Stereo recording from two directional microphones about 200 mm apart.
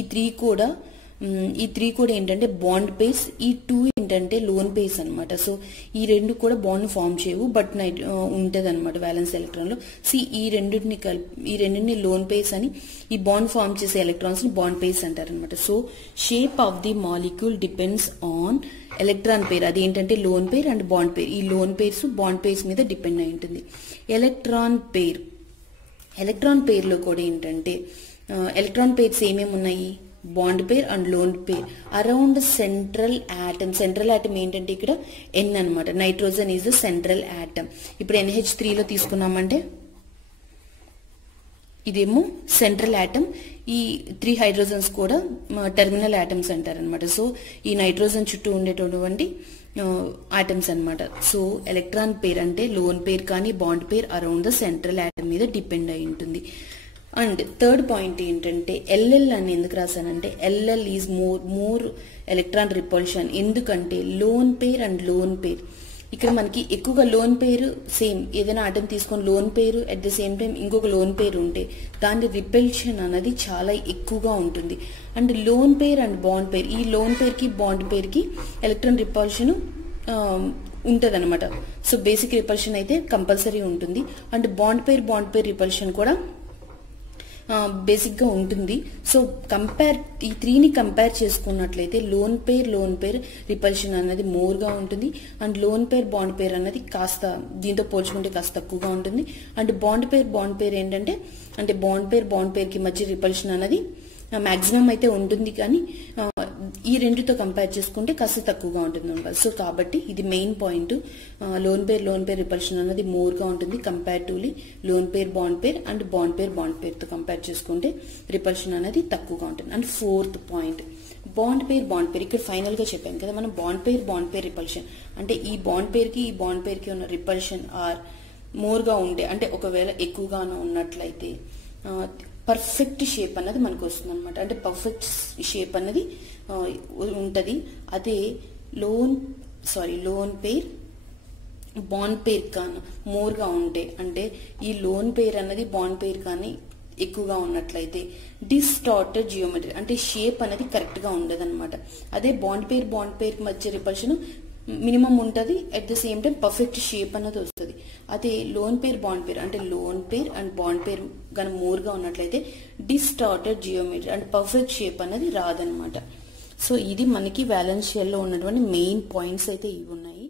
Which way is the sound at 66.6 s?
40° left (ahead or behind).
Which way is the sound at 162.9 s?
35° left (ahead or behind).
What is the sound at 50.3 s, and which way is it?
Speech, 40° left (ahead or behind).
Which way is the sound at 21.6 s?
40° left (ahead or behind).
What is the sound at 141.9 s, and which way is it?
A woman's voice, 35° left (ahead or behind).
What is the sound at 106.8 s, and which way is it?
Speech, 40° left (ahead or behind).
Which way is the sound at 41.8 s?
45° left (ahead or behind).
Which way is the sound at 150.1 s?
35° left (ahead or behind).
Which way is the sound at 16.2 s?
30° left (ahead or behind).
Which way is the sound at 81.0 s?
40° left (ahead or behind).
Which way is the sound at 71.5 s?
40° left (ahead or behind).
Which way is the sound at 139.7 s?
35° left (ahead or behind).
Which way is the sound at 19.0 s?
40° left (ahead or behind).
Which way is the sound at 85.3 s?
40° left (ahead or behind).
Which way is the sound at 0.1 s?
40° left (ahead or behind).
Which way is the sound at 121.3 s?
30° left (ahead or behind).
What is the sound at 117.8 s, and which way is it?
Speech, 35° left (ahead or behind).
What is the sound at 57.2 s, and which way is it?
A woman's voice, 35° left (ahead or behind).